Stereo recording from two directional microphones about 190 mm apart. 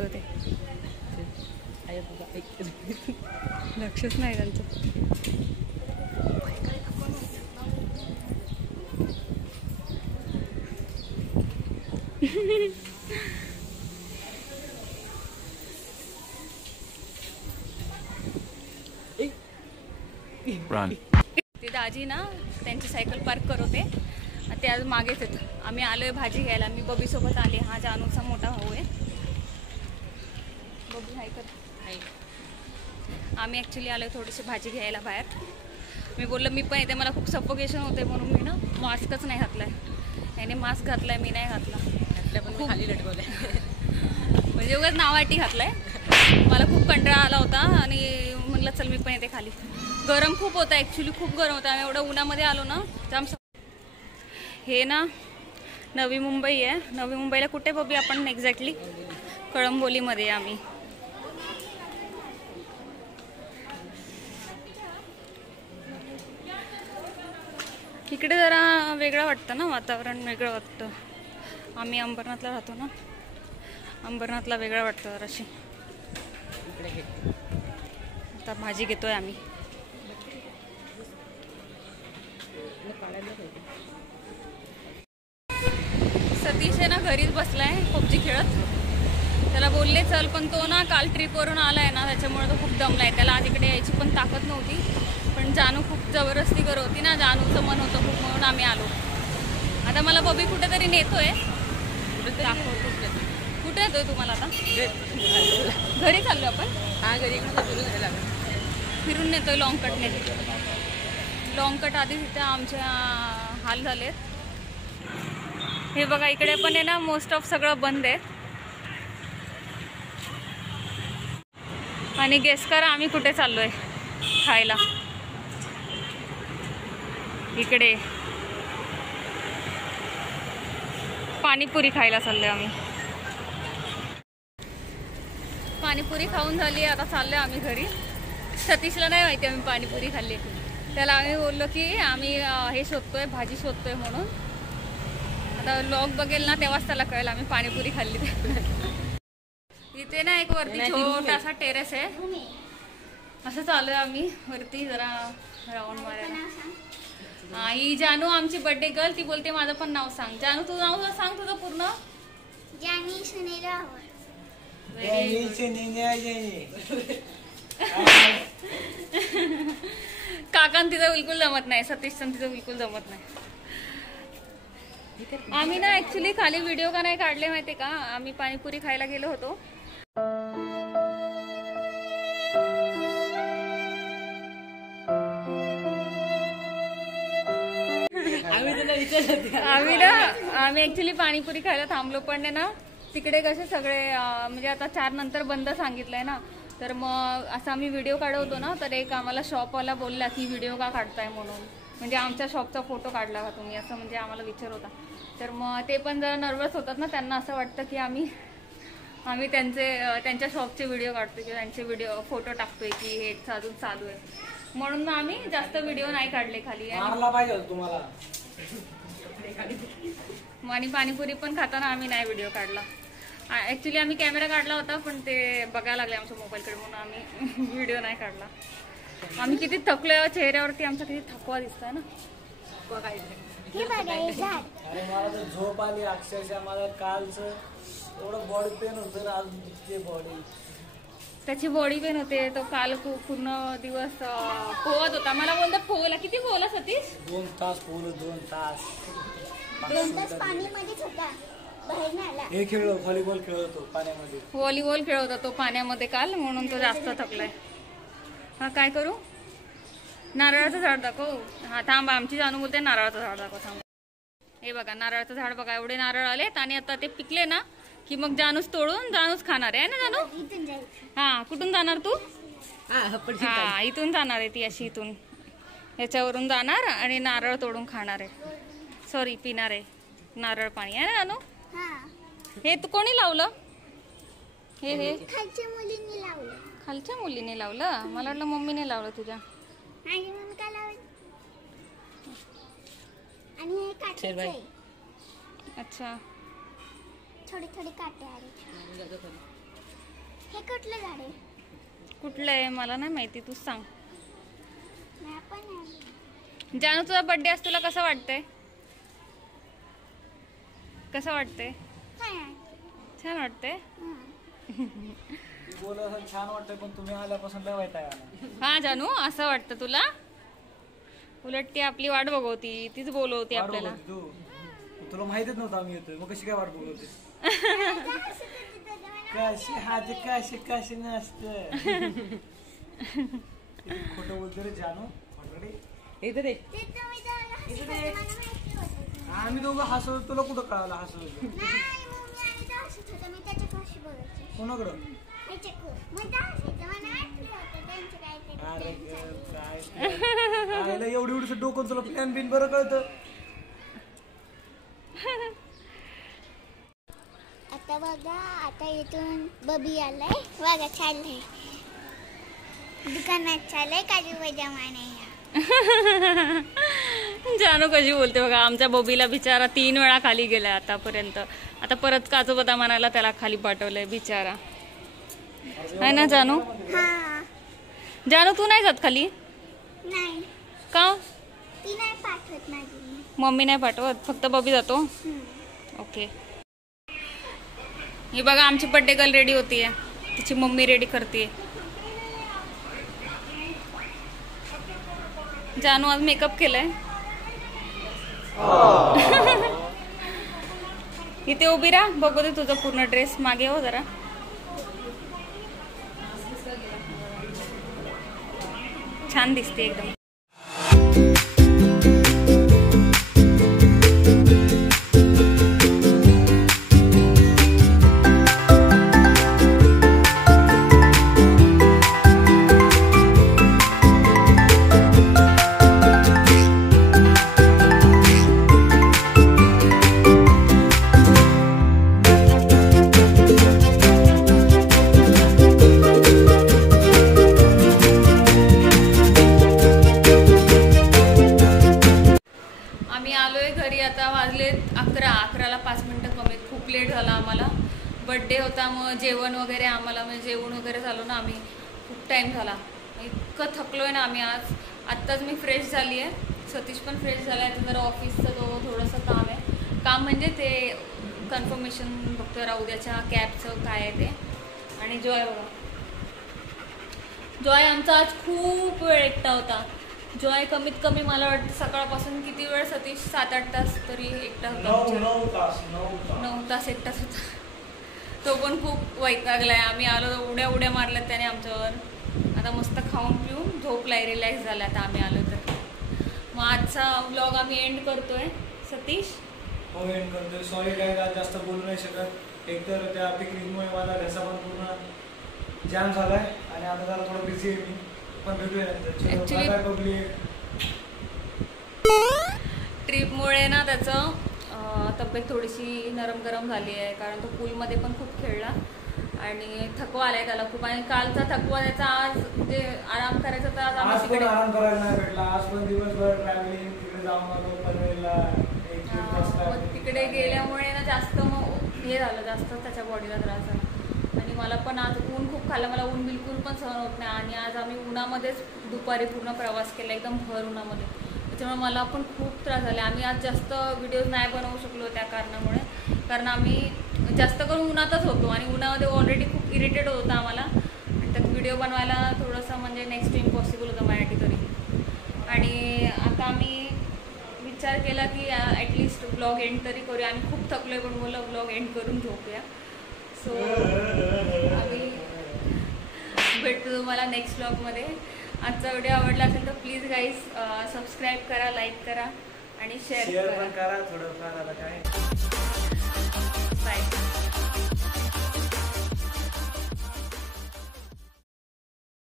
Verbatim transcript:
ते लक्षच नाही त्यांचं. ते दाजी ना त्यांची सायकल पार्क करवते, ते आज मागेच येत. आम्ही आलोय भाजी घ्यायला. मी बबी सोबत आले. हा जानूचा मोठा भाऊ आहे. बबी हाय कर. आम्ही ॲक्च्युली आलोय थोडीशी भाजी घ्यायला बाहेर. मी बोललं मी पण येते, मला खूप सफोकेशन होते म्हणून मी ना मास्कच नाही घातलाय. याने मास्क घातलाय, मी नाही घातला. खूप खाली लटकवलंय म्हणजे उगाच नावाटी घातलाय. मला खूप कंटाळा आला होता आणि म्हणलं चल मी पण येते खाली. गरम खूप होतं ॲक्च्युली, खूप गरम होतं. आम्ही एवढं उन्हामध्ये आलो ना जाम. हे ना नवी मुंबई आहे. नवी मुंबईला कुठे बघू आपण एक्झॅक्टली? कळंबोलीमध्ये आम्ही. इकडे जरा वेगळं वाटतं ना, वातावरण वेगळं वाटतं. आम्ही अंबरनाथला राहतो ना, अंबरनाथला वेगळं वाटतं जराशी. आता भाजी घेतोय आम्ही. सतीश आहे ना घरीच बसलाय पबजी खेळत. त्याला बोलले चल, पण तो ना काल ट्रिपवरून आलाय ना, त्याच्यामुळे तो खूप दमलाय. त्याला आज इकडे यायची पण ताकद नव्हती, पण जानू खूप जबरदस्ती करत होती ना. जानूचं मन होतं खूप म्हणून आम्ही आलो. आता मला बबी कुठेतरी नेतोय. कुठे येतोय तुम्हाला आता? घरी चाललो आपण. हा घरी फिरून नेतोय. लॉंग कट नेतो. लॉंग कट आधी तिथे आमच्या हाल झालेत. हे बघा इकडे पण आहे ना मोस्ट ऑफ सगळं बंद आहे. आणि गेस करा आम्ही कुठे चाललोय खायला? इकडे पाणीपुरी खायला चाललोय आम्ही. पाणीपुरी खाऊन झाली, आता चाललोय आम्ही घरी. सतीशला नाही माहिती आम्ही पाणीपुरी खाल्ली. त्याला आम्ही बोललो की आम्ही हे शोधतोय, भाजी शोधतोय म्हणून. आता व्लॉग बघेल ना तेव्हाच त्याला कळेल आम्ही पाणीपुरी खाल्ली. इथे ना एक वरती छोटासा टेरेस आहे. असं चालू आहे आम्ही वरती जरा राऊंड मारायला. ही जानू आमची बर्थडे गर्ल. ती बोलते माझं पण नाव सांग. जानू तुझं नाव सांग, तुझं पूर्ण. जानी सुनील रावळ. काकां तिचं बिलकुल जमत नाही. सतीश तिचं बिलकुल जमत नाही. आम्ही ना ऍक्च्युली खाली व्हिडिओ का नाही काढले माहिती का? आम्ही पाणीपुरी खायला गेलो होतो. आम्ही ना आम्ही ऍक्च्युली पाणीपुरी खायला थांबलो, पण ना तिकडे कसे सगळे म्हणजे आता चार नंतर बंद सांगितलंय ना, तर मग असं आम्ही व्हिडिओ काढवतो ना, तर एक आम्हाला शॉपवाला बोलला की व्हिडिओ का काढताय म्हणून, म्हणजे आमच्या शॉपचा फोटो काढला का तुम्ही असं म्हणजे आम्हाला विचार होता. तर मग ते पण जरा नर्वस होतात ना, त्यांना असं वाटतं की आम्ही आम्ही त्यांचे त्यांच्या शॉपचे व्हिडिओ काढतो किंवा त्यांचे व्हिडिओ फोटो टाकतोय की हे अजून चालू आहे, म्हणून आम्ही जास्त व्हिडिओ नाही काढले खाली. आणि पाणीपुरी पण खाताना आम्ही नाही व्हिडिओ काढला. ऍक्च्युली आम्ही कॅमेरा काढला होता, पण ते बघायला लागले आमच्या मोबाईलकडे म्हणून आम्ही व्हिडिओ नाही काढला. आम्ही किती थकलोय, चेहऱ्यावरती आमचा किती थकवा दिसतोय ना. झोप आली अक्षरशः मला. कालचं एवढं बॉडी पेन होतं, आज दुखते बॉडी. त्याची बॉडी पेन होते. तो काल पूर्ण दिवस पोहत होता. मला बोलतात पोहला. किती पोहला सतीश? दोन तास पोहलो. दोन तास दोन तास पाण्यामध्येच होता. हे खेळलो, व्हॉलीबॉल खेळत होतो पाण्यामध्ये. व्हॉलीबॉल खेळत होता तो पाण्यामध्ये काल, म्हणून तो जास्त थकलाय. हा काय करू? नारळाचं झाड दाखव. हा थांब, आमची जानू बोलते नारळाचं झाड दाखव. थांब. हे बघा नारळाचं झाड बघा. एवढे नारळ आलेत आणि आता ते पिकले ना की मग जानूच तोडून जानूच खाणार आहे ना जानू. हा कुठून जाणार तू? हा इथून जाणार आहे ती, अशी इथून याच्यावरून जाणार आणि नारळ तोडून खाणार आहे. सॉरी पिणार आहे नारळ पाणी आहे ना जानू. हे तू कोणी लावलं? हे हे खालच्या मुलीने लावलं. खालच्या मुलीने लावलं? मला वाटलं मम्मीने लावलं तुझ्या. आणि अच्छा थोडे थोडे काटे आले. हे कुठलं झाड आहे? कुठलं आहे मला नाही माहिती, तू सांग. जानू तुझा बर्थडे आज तुला कसं वाटतंय? कसं वाटतंय? छान वाटतंय. छान वाटतंय पण तुम्ही आल्यापासून लय वैताग आला. हा जानू असं वाटतं तुला? उलट ती आपली वाट बघवती, तीच बोलवती आपल्याला. तुला माहितीच नव्हतं आम्ही येतोय, मग कशी काय वाट बघवते? कशी हात कशी कशी नसतं. खोटं बोलतो रे जानू. इथे आम्ही दोघं हसवतो, तुला कुठं कळालं हसवतो? कोणाकडं? अरे काय एवढी एवढी डोकं तुला प्लॅन बिन बरं कळतं. आता बघा, आता इथून बबी आलाय बघा, चाललंय दुकानात, चाललंय काजू बदाम आणायला. जानू कशी बोलते बघा. आमच्या बबीला बिचारा तीन वेळा खाली गेलाय आतापर्यंत. आता परत काजू बदाम आणायला त्याला खाली पाठवलंय बिचारा, है ना जानू? जानू तू नाही जात खाली? नाही. का? ती नाही पाठवत माझी मम्मी. नाही पाठवत, फक्त बबी जातो. ओके. हे बघा आमची बर्थडे गर्ल रेडी होतीये, तिची मम्मी रेडी करते. जानू आज मेकअप केलाय. इथे उभी राहा, बघू दे तुझा पूर्ण ड्रेस. मागे हो जरा. छान दिसते एकदम. बर्थडे होता, मग जेवण वगैरे आम्हाला म्हणजे जेवण वगैरे झालो ना आम्ही, खूप टाईम झाला. इतकं थकलोय ना आम्ही आज. आत्ताच मी फ्रेश झाली आहे, सतीश पण फ्रेश झाला आहे. तर जरा ऑफिसचं जो थोडंसं काम आहे, काम म्हणजे ते कन्फर्मेशन बघतोय उद्याच्या कॅबचं काय आहे ते. आणि जॉय बघा, जॉय आमचा आज खूप वेळ एकटा होता. जॉय कमीत कमी मला वाटतं सकाळपासून किती वेळ सतीश, सात आठ तास तरी एकटा होता. नऊ तास एकटाच होता. तो पण खूप वैतागलाय. आम्ही आलो उड्या उड्या मारल्यात त्याने आमच्यावर. आता मस्त खाऊन पिऊन झोपलाय, रिलॅक्स झाला आता आम्ही आलो तर. मग आजचा व्लॉग आम्ही एंड करतोय. सतीश हो एंड करतोय. सॉरी काय आज जास्त बोलू नाही शकत, एकतर त्या पिकनिकमुळे माझा घसा पण पूर्ण जाम झालाय आणि आता जरा थोडं बिझी आहे मी. पण भेटूया ट्रिपमुळे ना त्याचं तब्येत थोडीशी नरम गरम झाली आहे, कारण तो पूलमध्ये पण खूप खेळला आणि थकवा आलाय त्याला खूप. आणि कालचा थकवा त्याचा आज म्हणजे आराम करायचा तर आज आम्ही तिकडे आराम करायला नाही भेटला. आज पण दिवसभर ट्रॅव्हलिंग तिकडे जाऊन आलो पनवेलला, तिकडे गेल्यामुळे ना जास्त मग हे झालं, जास्त त्याच्या बॉडीला त्रास झाला. आणि मला पण आज ऊन खूप खाल्लं, मला ऊन बिलकुल पण सहन होत नाही. आणि आज आम्ही उन्हामध्येच दुपारी पूर्ण प्रवास केला, एकदम भर उन्हामध्ये. त्याच्यामुळे मला पण खूप त्रास झाला. आम्ही आज जास्त व्हिडिओज नाही बनवू शकलो त्या कारणामुळे, कारण आम्ही जास्त करून उन्हातच होतो आणि उन्हामध्ये ऑलरेडी खूप इरिटेट होत होतं आम्हाला. आणि त्यात व्हिडिओ बनवायला थोडंसं म्हणजे नेक्स्ट इम्पॉसिबल होतं माझ्यासाठी तरी. आणि आता आम्ही विचार केला की ॲटलिस्ट ब्लॉग एंड तरी करूया. आम्ही खूप थकलोय पण बोललो ब्लॉग एंड करून झोपूया. सो आम्ही भेटतो तुम्हाला नेक्स्ट ब्लॉगमध्ये. आजचा व्हिडिओ आवडला असेल तर प्लीज गाईज सबस्क्राईब करा, लाईक करा आणि शेअर करा थोडंफार. काय बाय.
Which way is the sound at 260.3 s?
15° left (ahead or behind).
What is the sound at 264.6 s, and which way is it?
A woman's voice, 5° left (ahead or behind).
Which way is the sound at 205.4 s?
5° left (ahead or behind).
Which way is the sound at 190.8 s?
5° left (ahead or behind).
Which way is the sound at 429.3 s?
Centre (ahead or behind).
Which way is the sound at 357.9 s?
50° left (ahead or behind).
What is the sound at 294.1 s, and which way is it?
A woman's voice, 20° right (ahead or behind).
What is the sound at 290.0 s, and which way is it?
Child singing, 45° right (ahead or behind).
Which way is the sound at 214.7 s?
10° right (ahead or behind).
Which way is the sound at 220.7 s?
Centre (ahead or behind).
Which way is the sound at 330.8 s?
10° left (ahead or behind).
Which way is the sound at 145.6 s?
5° right (ahead or behind).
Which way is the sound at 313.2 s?
5° left (ahead or behind).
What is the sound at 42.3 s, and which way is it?
Speech, 25° left (ahead or behind).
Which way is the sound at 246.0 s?
30° left (ahead or behind).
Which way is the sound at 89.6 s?
Centre (ahead or behind).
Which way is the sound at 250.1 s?
20° left (ahead or behind).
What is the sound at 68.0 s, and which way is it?
A woman's voice, 5° left (ahead or behind).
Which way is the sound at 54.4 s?
Centre (ahead or behind).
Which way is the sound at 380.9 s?
Centre (ahead or behind).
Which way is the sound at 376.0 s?
15° left (ahead or behind).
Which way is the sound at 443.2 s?
Centre (ahead or behind).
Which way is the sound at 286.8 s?
Centre (ahead or behind).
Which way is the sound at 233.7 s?
10° right (ahead or behind).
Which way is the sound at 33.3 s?
Centre (ahead or behind).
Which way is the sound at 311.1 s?
5° left (ahead or behind).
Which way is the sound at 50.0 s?
5° right (ahead or behind).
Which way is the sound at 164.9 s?
10° right (ahead or behind).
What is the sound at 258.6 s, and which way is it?
Speech, 15° left (ahead or behind).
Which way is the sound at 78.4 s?
5° left (ahead or behind).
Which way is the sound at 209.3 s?
5° left (ahead or behind).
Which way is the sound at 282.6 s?
20° left (ahead or behind).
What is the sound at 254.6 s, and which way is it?
A woman's voice, centre (ahead or behind).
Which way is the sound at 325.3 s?
45° left (ahead or behind).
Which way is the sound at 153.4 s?
10° right (ahead or behind).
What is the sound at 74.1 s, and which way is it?
Speech, 5° left (ahead or behind).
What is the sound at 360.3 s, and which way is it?
A child's voice, 30° left (ahead or behind).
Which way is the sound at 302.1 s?
15° left (ahead or behind).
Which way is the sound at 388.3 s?
Centre (ahead or behind).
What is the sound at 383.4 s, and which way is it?
Speech, centre (ahead or behind).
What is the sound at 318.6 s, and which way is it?
A woman's voice, 5° right (ahead or behind).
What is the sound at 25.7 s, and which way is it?
Speech, 5° right (ahead or behind).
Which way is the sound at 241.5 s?
5° left (ahead or behind).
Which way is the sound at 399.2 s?
20° left (ahead or behind).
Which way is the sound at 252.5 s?
50° right (ahead or behind).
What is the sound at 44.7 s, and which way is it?
Whip, centre (ahead or behind).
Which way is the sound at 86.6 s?
5° right (ahead or behind).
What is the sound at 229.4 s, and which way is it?
A woman's voice, 5° left (ahead or behind).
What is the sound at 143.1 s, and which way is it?
Speech, 5° right (ahead or behind).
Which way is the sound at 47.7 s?
5° right (ahead or behind).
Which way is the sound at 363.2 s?
10° left (ahead or behind).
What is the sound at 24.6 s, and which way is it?
Speech, 15° left (ahead or behind).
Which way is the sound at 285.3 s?
45° right (ahead or behind).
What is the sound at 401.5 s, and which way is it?
A woman's voice, 15° left (ahead or behind).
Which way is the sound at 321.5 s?
5° left (ahead or behind).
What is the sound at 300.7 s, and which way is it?
A woman's voice, centre (ahead or behind).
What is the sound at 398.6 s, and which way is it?
Speech, centre (ahead or behind).